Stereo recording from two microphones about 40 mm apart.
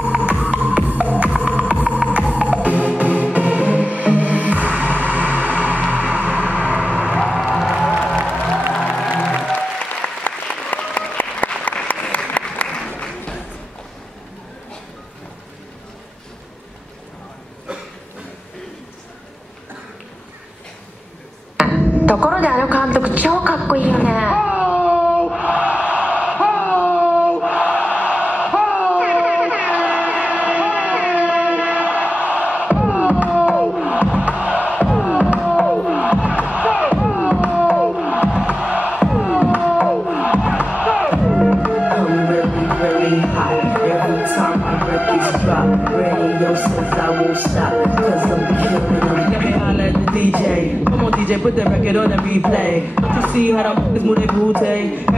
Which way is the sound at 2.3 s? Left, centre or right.
Right.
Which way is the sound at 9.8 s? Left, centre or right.
Left.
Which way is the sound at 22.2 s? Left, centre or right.
Right.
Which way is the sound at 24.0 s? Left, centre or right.
Right.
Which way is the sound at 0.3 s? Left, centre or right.
Right.